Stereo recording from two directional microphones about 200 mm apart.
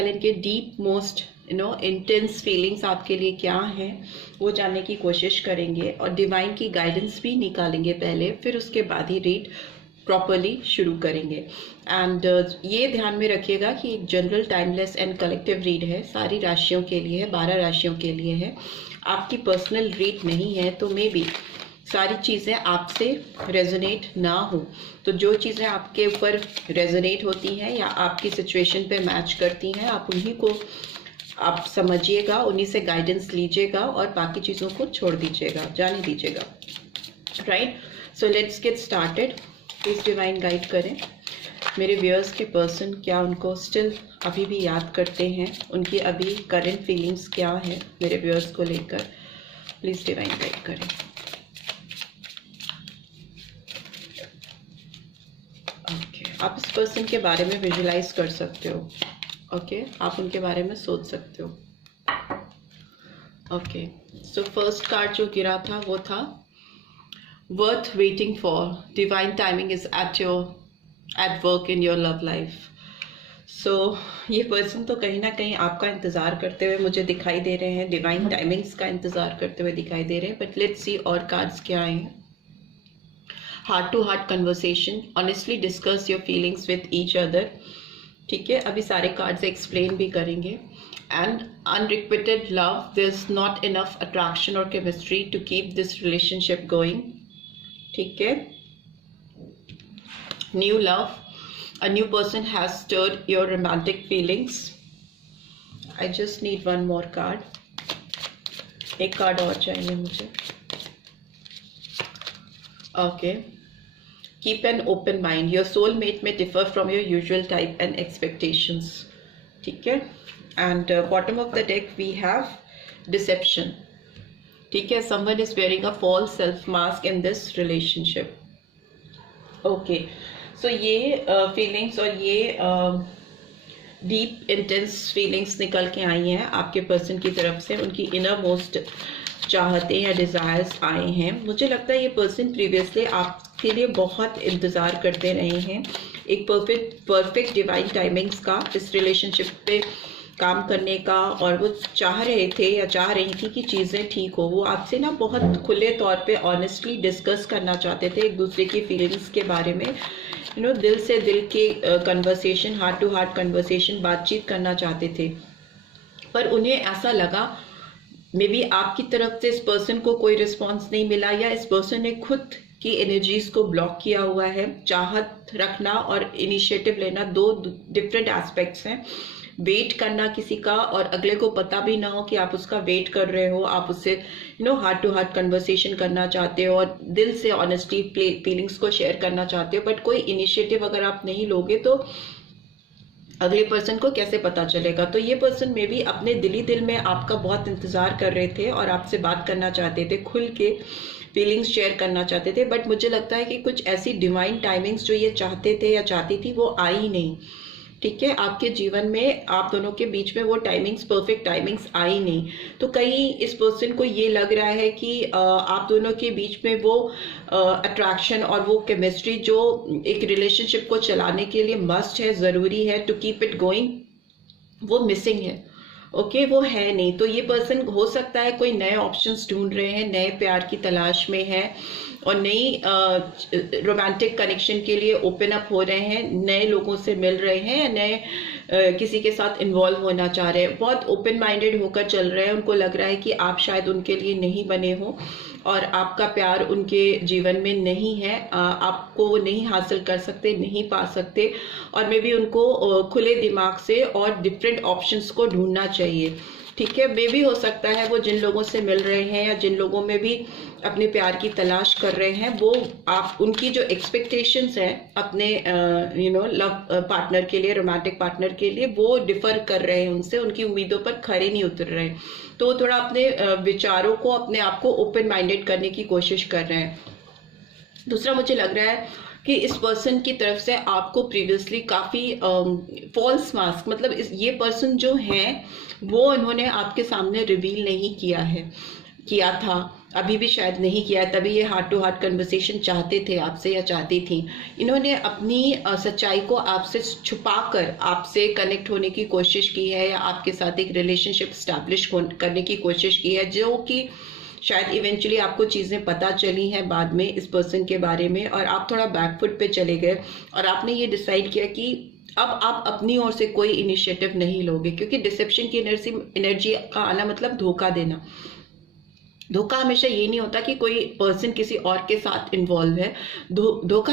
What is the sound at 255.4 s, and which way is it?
Speech, 35° right (ahead or behind).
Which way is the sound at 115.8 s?
35° right (ahead or behind).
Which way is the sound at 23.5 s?
35° right (ahead or behind).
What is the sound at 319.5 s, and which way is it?
Speech, 35° right (ahead or behind).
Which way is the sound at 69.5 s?
35° right (ahead or behind).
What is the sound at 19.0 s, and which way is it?
Speech, 35° right (ahead or behind).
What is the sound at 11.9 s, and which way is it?
Speech, 35° right (ahead or behind).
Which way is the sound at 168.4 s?
35° right (ahead or behind).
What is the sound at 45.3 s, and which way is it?
Speech, 40° right (ahead or behind).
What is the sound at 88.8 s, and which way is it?
Speech, 35° right (ahead or behind).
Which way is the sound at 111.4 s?
20° right (ahead or behind).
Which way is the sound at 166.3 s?
35° right (ahead or behind).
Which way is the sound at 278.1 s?
35° right (ahead or behind).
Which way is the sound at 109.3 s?
20° right (ahead or behind).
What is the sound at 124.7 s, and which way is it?
Speech, 30° right (ahead or behind).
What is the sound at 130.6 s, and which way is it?
Speech, 30° right (ahead or behind).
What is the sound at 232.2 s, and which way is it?
Speech, 35° right (ahead or behind).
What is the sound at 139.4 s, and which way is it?
Speech, 35° right (ahead or behind).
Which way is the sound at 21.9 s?
35° right (ahead or behind).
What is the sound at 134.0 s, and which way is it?
Speech, 35° right (ahead or behind).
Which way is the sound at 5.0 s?
40° right (ahead or behind).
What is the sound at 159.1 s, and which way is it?
Speech, 35° right (ahead or behind).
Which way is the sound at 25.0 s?
35° right (ahead or behind).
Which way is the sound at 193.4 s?
35° right (ahead or behind).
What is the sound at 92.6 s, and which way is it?
Speech, 35° right (ahead or behind).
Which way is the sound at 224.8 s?
35° right (ahead or behind).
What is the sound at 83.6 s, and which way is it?
Speech, 35° right (ahead or behind).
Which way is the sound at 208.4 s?
35° right (ahead or behind).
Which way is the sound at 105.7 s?
35° right (ahead or behind).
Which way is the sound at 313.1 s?
35° right (ahead or behind).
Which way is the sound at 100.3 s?
35° right (ahead or behind).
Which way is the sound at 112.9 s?
35° right (ahead or behind).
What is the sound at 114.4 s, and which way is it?
Speech, 35° right (ahead or behind).